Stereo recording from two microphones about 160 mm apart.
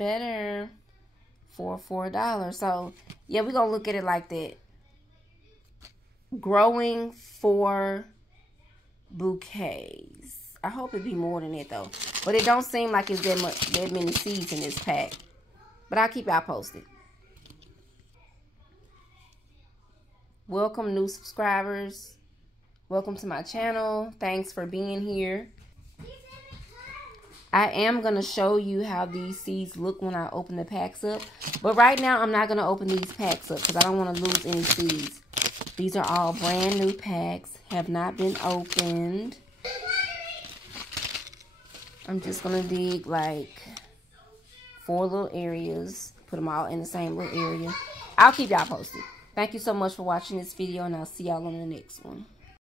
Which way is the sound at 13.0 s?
15° right (ahead or behind).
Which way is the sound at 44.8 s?
Centre (ahead or behind).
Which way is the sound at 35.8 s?
Centre (ahead or behind).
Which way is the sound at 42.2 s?
5° left (ahead or behind).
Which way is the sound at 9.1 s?
5° left (ahead or behind).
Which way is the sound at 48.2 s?
5° left (ahead or behind).